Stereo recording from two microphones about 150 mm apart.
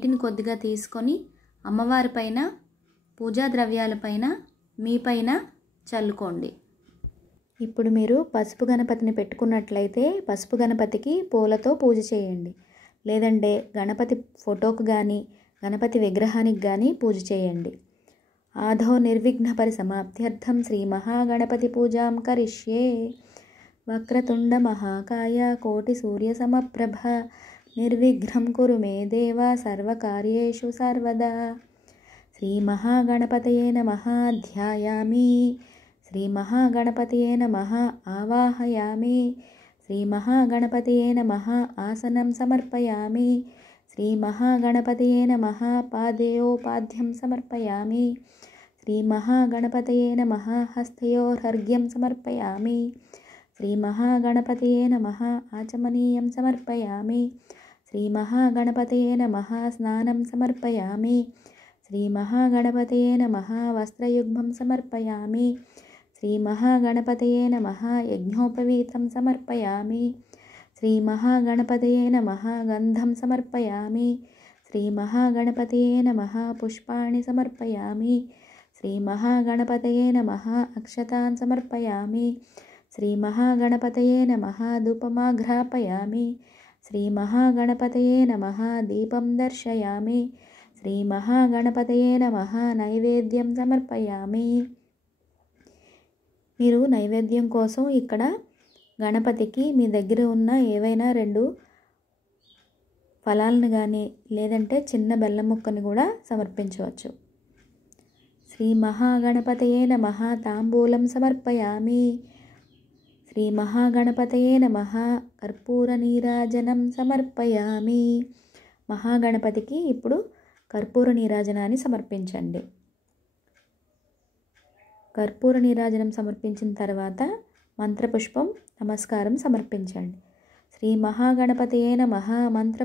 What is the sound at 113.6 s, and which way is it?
A woman's voice, 25° left (ahead or behind).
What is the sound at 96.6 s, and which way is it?
Speech, 25° left (ahead or behind).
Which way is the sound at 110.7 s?
25° left (ahead or behind).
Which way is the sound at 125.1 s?
25° left (ahead or behind).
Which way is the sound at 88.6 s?
25° left (ahead or behind).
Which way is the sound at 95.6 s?
25° left (ahead or behind).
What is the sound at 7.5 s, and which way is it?
A woman's voice, 25° left (ahead or behind).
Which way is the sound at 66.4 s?
25° left (ahead or behind).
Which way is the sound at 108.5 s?
25° left (ahead or behind).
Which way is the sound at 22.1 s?
25° left (ahead or behind).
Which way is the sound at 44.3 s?
25° left (ahead or behind).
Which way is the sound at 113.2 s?
20° left (ahead or behind).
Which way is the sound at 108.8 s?
25° left (ahead or behind).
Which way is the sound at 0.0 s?
20° left (ahead or behind).